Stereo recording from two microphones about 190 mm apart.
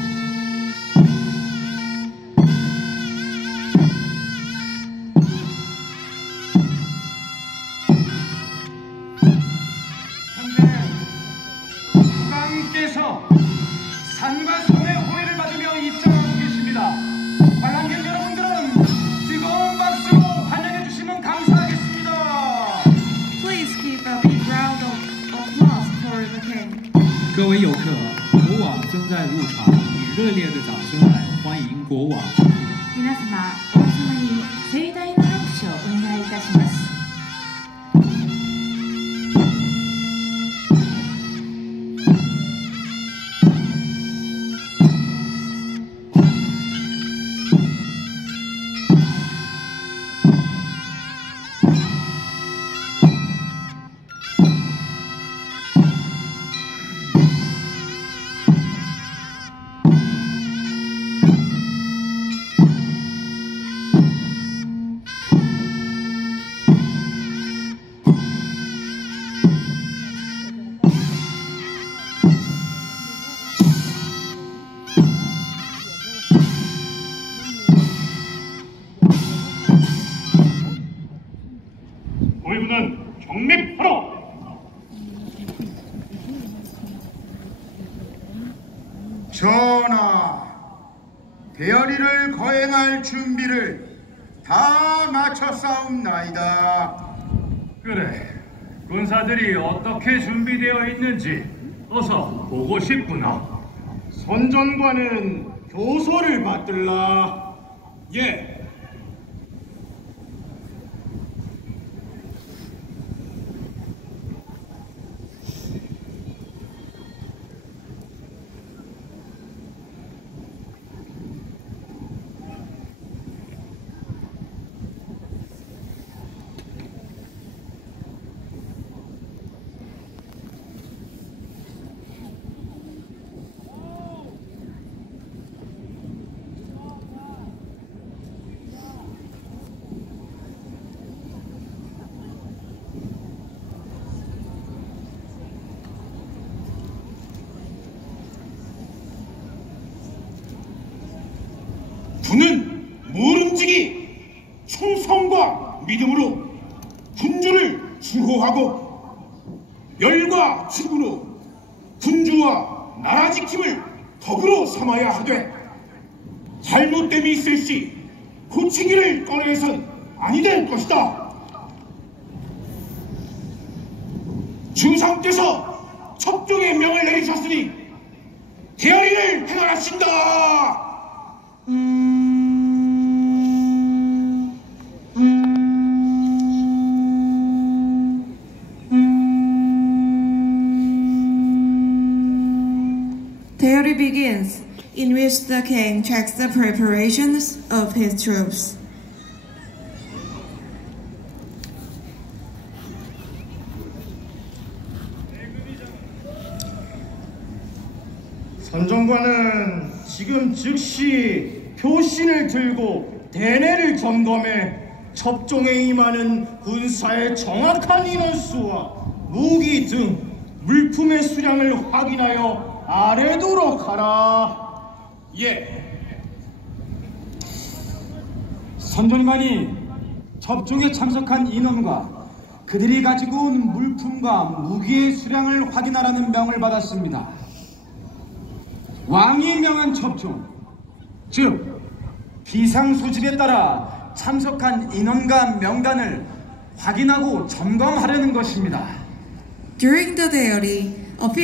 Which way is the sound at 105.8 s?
35° right (ahead or behind).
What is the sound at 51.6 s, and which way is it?
Bagpipes, 30° right (ahead or behind).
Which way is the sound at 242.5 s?
40° right (ahead or behind).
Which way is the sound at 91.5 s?
50° right (ahead or behind).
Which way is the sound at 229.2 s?
25° right (ahead or behind).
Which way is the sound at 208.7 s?
40° right (ahead or behind).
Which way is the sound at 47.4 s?
30° right (ahead or behind).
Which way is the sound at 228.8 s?
30° right (ahead or behind).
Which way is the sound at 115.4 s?
35° right (ahead or behind).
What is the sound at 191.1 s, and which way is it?
Singing bowl, 40° right (ahead or behind).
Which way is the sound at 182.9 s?
40° right (ahead or behind).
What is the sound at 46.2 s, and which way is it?
Music, 30° right (ahead or behind).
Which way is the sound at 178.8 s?
40° right (ahead or behind).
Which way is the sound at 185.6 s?
45° right (ahead or behind).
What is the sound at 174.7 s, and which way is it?
A man's voice, 40° right (ahead or behind).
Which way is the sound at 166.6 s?
40° right (ahead or behind).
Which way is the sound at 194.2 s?
40° right (ahead or behind).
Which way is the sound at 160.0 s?
40° right (ahead or behind).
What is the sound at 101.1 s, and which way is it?
A man's voice, 65° right (ahead or behind).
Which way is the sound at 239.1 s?
30° right (ahead or behind).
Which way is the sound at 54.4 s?
30° right (ahead or behind).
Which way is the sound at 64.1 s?
20° right (ahead or behind).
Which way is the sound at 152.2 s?
40° right (ahead or behind).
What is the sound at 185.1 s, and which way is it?
Music, 40° right (ahead or behind).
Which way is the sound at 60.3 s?
20° right (ahead or behind).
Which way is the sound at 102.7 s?
60° right (ahead or behind).